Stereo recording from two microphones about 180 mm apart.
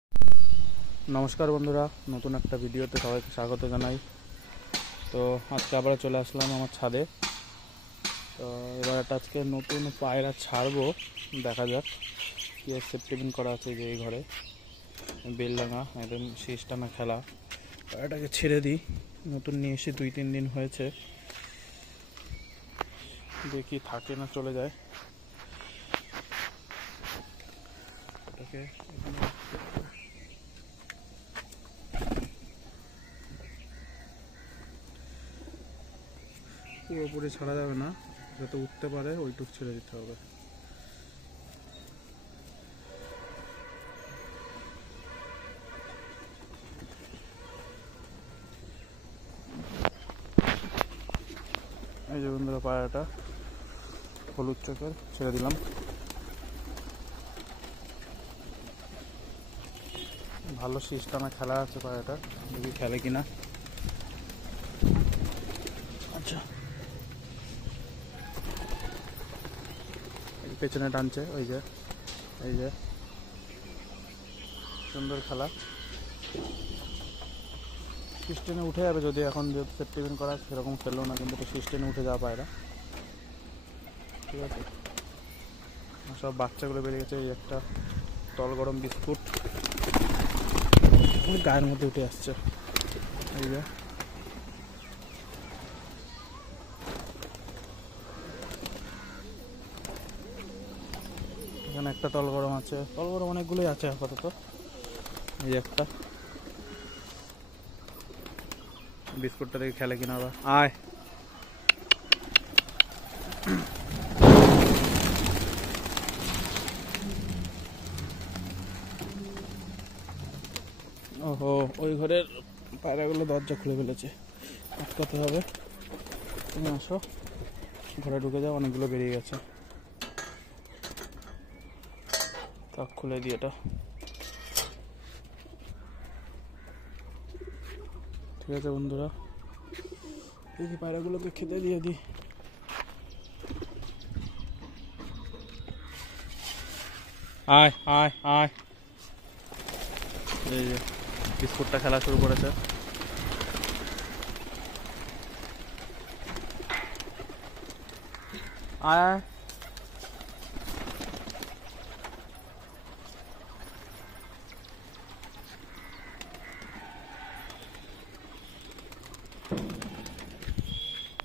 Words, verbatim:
নমস্কার বন্ধুরা, নতুন একটা ভিডিওতে সবাইকে স্বাগত জানাই। তো আজকে আবার চলে আসলাম আমার ছাদে। তো এবার একটা আজকে নতুন পায়রা ছাড়বো, দেখা যাক কি সেফটিপিন করা আছে। যে এই ঘরে বেলডাঙা একদম সিস্টেমে খেলা, পায়রাটাকে ছেড়ে দিই। নতুন নিয়ে এসে দুই তিন দিন হয়েছে, দেখি থাকে না চলে যায়। এটাকে পুরোপুরি ছাড়া যাবে না, যাতে উঠতে পারে ওইটুক ছেড়ে দিতে হবে। এই যে বন্ধুরা, পায়রাটা হলুদ চোখের ছেড়ে দিলাম। ভালো সিস্টেমে খেলা আছে পায়রাটা, দেখি খেলে কিনা। আচ্ছা, পেছনে টানছে, ওই যে এই যে সুন্দর খেলা। সিস্টেমে উঠে যাবে যদি এখন যে সেফটিপিন করা সেরকম খেললো না, কিন্তু সিস্টেমে উঠে যাওয়া পায়রা। ঠিক আছে, সব বাচ্চাগুলো বেরিয়ে গেছে। এই একটা তল গরম বিস্কুট গায়ের মধ্যে উঠে আসছে। এই যে এখানে একটা তল গরম আছে, তল গরম অনেকগুলোই আছে আপাতত। এই একটা বিস্কুটটা দেখে খেলে কিনা আবার। আয় ওহো, ওই ঘরের পায়রাগুলো দরজা খুলে ফেলেছে, আটকাতে হবে। তুমি আসো, ঘরে ঢুকে যাও, অনেকগুলো বেরিয়ে গেছে। তাক খুলে দিয়ে এটা, ঠিক আছে বন্ধুরা, দেখি পায়রাগুলোকে খেতে দিয়ে দিই। আয় আয় আয়, এই যে বিস্কুটটা খেলা শুরু করেছে। আয়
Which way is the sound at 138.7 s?
30° left (ahead or behind).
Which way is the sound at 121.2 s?
30° left (ahead or behind).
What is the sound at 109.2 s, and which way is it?
Speech, 10° left (ahead or behind).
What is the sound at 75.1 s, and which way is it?
Speech, 15° left (ahead or behind).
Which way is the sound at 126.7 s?
20° left (ahead or behind).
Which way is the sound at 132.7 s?
35° left (ahead or behind).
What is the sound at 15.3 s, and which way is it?
Speech, 40° left (ahead or behind).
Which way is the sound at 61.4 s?
10° left (ahead or behind).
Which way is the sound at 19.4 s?
50° left (ahead or behind).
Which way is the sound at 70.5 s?
20° left (ahead or behind).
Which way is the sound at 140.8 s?
30° left (ahead or behind).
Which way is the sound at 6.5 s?
25° left (ahead or behind).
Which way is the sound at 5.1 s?
35° left (ahead or behind).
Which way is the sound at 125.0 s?
35° left (ahead or behind).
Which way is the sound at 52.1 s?
10° left (ahead or behind).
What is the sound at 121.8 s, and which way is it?
Speech, 40° left (ahead or behind).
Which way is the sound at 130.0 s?
Centre (ahead or behind).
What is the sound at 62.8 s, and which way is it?
Speech, 40° left (ahead or behind).